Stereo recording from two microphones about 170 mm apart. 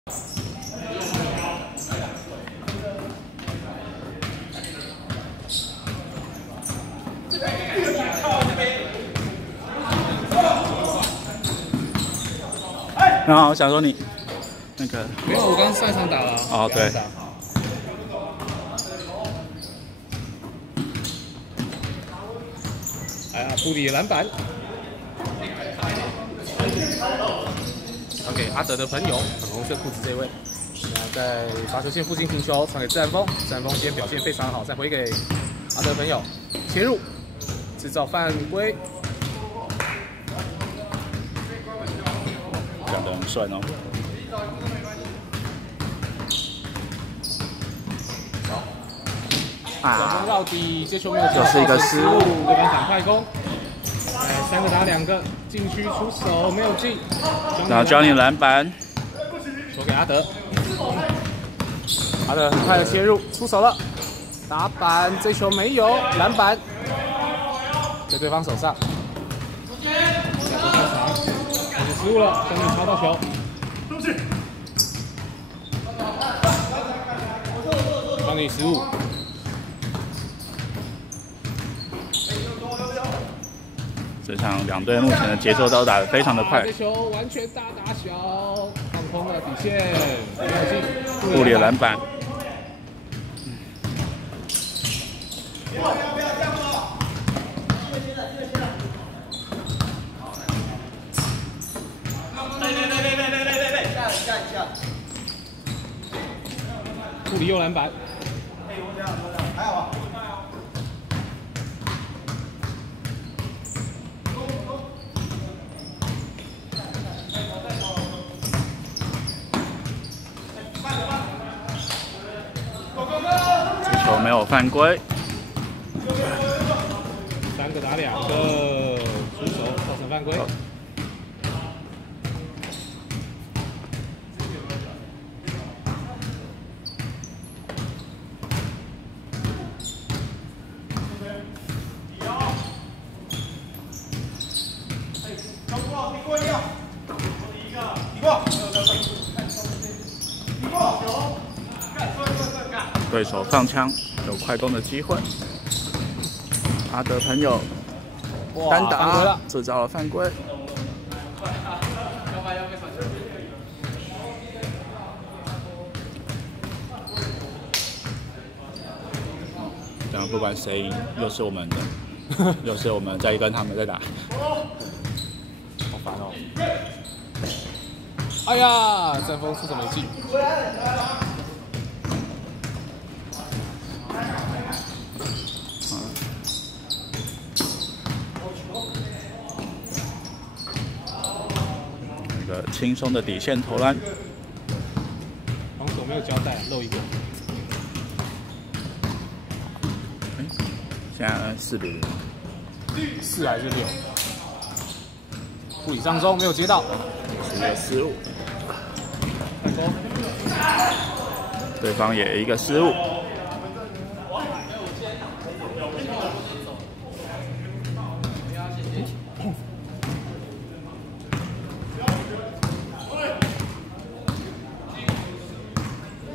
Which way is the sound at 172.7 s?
35° right (ahead or behind).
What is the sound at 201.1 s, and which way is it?
Music, 15° right (ahead or behind).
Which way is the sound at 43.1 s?
30° right (ahead or behind).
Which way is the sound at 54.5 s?
55° left (ahead or behind).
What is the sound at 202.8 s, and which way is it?
Speech, 20° left (ahead or behind).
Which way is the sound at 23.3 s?
60° left (ahead or behind).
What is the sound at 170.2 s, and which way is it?
Speech, 35° right (ahead or behind).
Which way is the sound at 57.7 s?
Centre (ahead or behind).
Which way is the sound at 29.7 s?
20° left (ahead or behind).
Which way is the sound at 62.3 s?
15° left (ahead or behind).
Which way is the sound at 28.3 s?
5° left (ahead or behind).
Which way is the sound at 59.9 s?
55° left (ahead or behind).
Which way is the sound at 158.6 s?
20° right (ahead or behind).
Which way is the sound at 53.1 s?
75° left (ahead or behind).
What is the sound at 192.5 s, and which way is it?
Speech, centre (ahead or behind).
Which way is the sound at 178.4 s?
30° left (ahead or behind).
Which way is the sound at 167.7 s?
5° left (ahead or behind).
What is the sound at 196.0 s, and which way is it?
Basketball bounce, 50° left (ahead or behind).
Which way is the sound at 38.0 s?
20° left (ahead or behind).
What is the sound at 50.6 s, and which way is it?
Speech, 25° left (ahead or behind).